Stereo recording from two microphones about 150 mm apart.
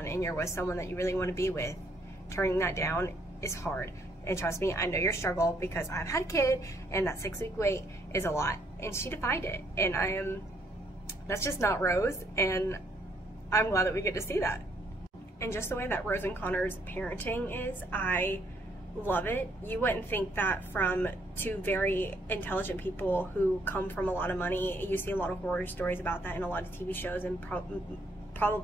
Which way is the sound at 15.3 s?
15° left (ahead or behind).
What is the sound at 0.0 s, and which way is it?
A woman's voice, 20° left (ahead or behind).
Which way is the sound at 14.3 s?
15° left (ahead or behind).